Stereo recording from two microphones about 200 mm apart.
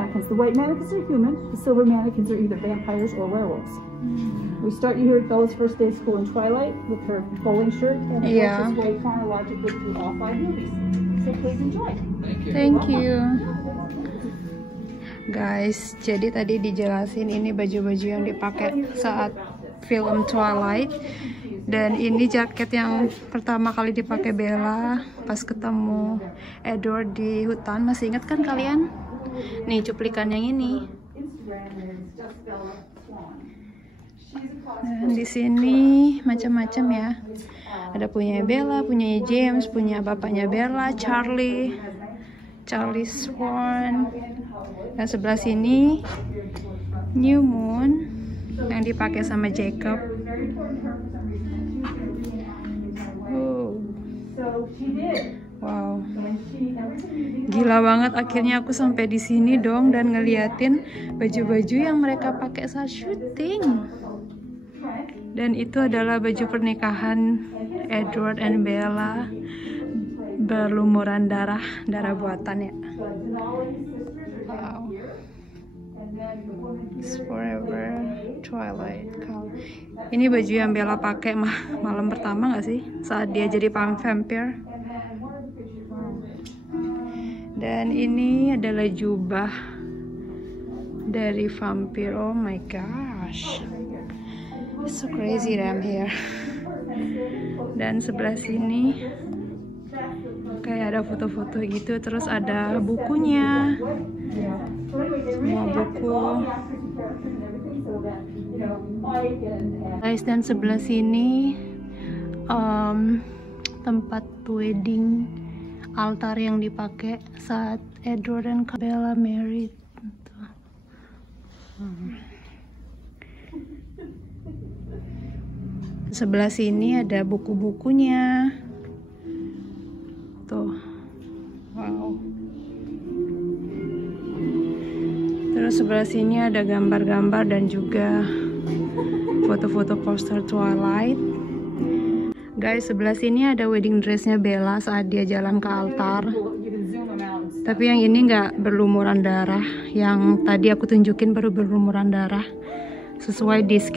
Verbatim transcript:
Mannequins. The white mannequins are human. The silver mannequins are either vampires or werewolves. Mm. We start you here at Bella's first day of school in Twilight with her bowling shirt and yeah. Horses way chronologically through all five movies. So please enjoy. Thank you. Thank you. Guys, jadi tadi dijelasin ini baju-baju yang dipakai saat film Twilight. Dan ini jaket yang pertama kali dipakai Bella pas ketemu Edward di hutan. Masih ingat kan kalian? Nih cuplikan yang ini. Dan di sini macam-macam ya. Ada punya Bella, punya James, punya bapaknya Bella, Charlie, Charlie Swan. Dan sebelah sini New Moon yang dipakai sama Jacob. Wow, gila banget. Akhirnya aku sampai di sini dong dan ngeliatin baju-baju yang mereka pakai saat syuting. Dan itu adalah baju pernikahan Edward and Bella, berlumuran darah, darah buatan ya. Wow. It's forever Twilight. Ini baju yang Bella pakai mah malam pertama nggak sih? Saat dia jadi vampire. Dan ini adalah jubah dari vampir. Oh my gosh, it's so crazy down here. Dan sebelah sini kayak ada foto-foto gitu. Terus ada bukunya, semua buku. Guys, dan sebelah sini um, tempat wedding, altar yang dipakai saat Edward dan Bella married. Hmm. Sebelah sini ada buku-bukunya. Tuh, wow. Terus sebelah sini ada gambar-gambar dan juga foto-foto poster Twilight. Guys, sebelah sini ada wedding dressnya Bella saat dia jalan ke altar. Tapi yang ini nggak berlumuran darah. Yang tadi aku tunjukin baru berlumuran darah. Sesuai di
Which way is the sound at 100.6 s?
5° left (ahead or behind).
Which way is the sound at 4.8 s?
25° right (ahead or behind).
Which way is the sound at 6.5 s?
30° right (ahead or behind).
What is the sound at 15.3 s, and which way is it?
A woman's voice, centre (ahead or behind).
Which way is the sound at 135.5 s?
Centre (ahead or behind).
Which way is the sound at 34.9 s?
Centre (ahead or behind).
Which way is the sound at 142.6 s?
Centre (ahead or behind).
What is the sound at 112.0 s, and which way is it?
A woman's voice, 5° left (ahead or behind).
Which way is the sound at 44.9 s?
Centre (ahead or behind).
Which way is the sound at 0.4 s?
20° right (ahead or behind).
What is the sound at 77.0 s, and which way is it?
A woman's voice, 5° right (ahead or behind).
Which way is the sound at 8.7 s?
40° right (ahead or behind).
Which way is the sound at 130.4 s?
5° left (ahead or behind).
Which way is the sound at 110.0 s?
5° left (ahead or behind).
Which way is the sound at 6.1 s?
40° right (ahead or behind).